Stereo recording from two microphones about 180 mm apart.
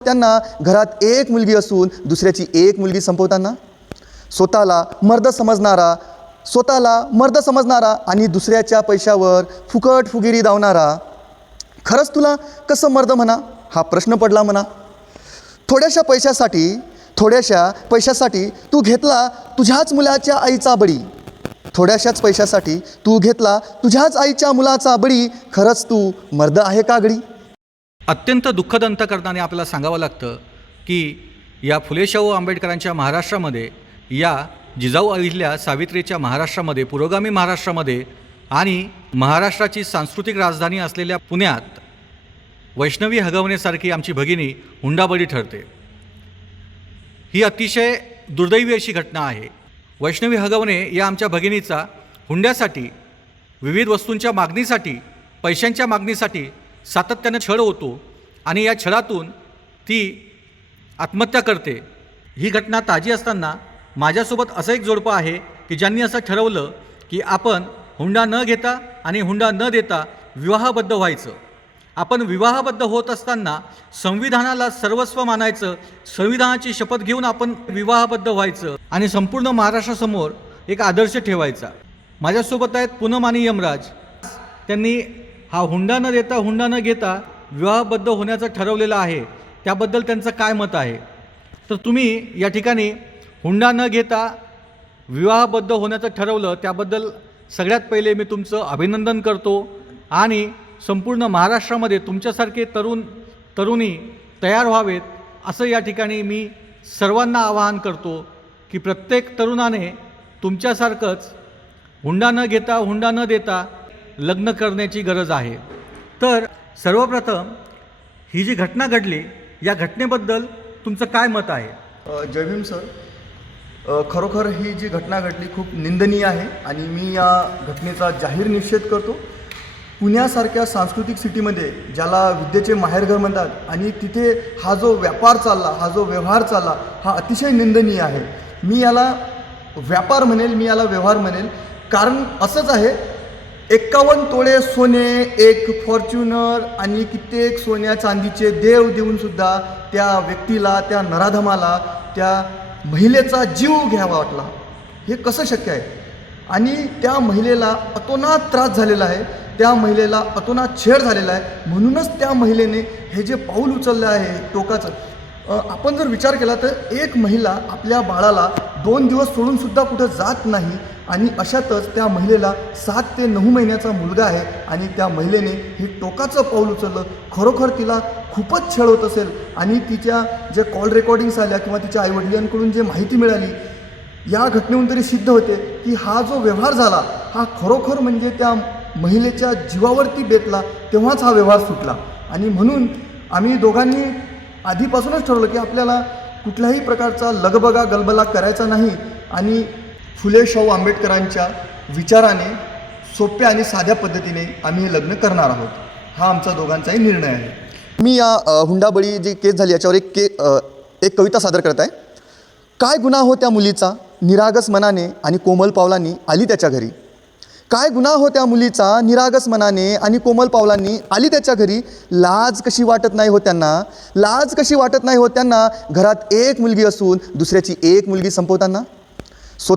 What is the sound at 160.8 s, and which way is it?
A man's voice, 15° left (ahead or behind).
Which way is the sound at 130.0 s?
15° left (ahead or behind).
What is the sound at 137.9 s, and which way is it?
A man's voice, 20° left (ahead or behind).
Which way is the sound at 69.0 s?
Centre (ahead or behind).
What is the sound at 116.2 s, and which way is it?
A man's voice, 15° left (ahead or behind).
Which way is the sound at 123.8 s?
15° left (ahead or behind).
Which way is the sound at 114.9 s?
5° right (ahead or behind).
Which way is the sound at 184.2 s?
15° left (ahead or behind).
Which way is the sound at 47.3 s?
Centre (ahead or behind).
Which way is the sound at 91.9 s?
Centre (ahead or behind).